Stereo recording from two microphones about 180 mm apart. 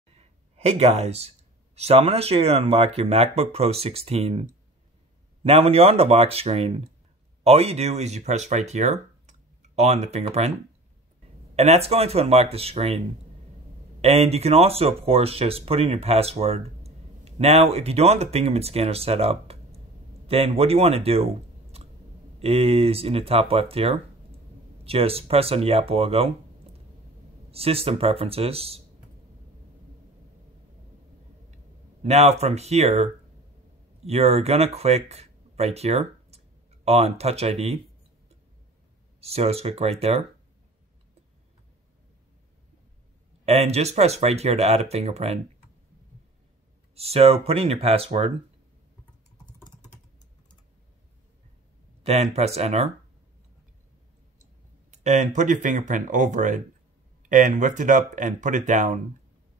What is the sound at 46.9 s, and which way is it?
Speech, 35° right (ahead or behind).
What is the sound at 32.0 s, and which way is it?
Speech, 35° right (ahead or behind).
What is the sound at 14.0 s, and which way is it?
Speech, 35° right (ahead or behind).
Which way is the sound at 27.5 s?
35° right (ahead or behind).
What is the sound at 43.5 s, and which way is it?
Speech, 35° right (ahead or behind).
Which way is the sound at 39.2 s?
35° right (ahead or behind).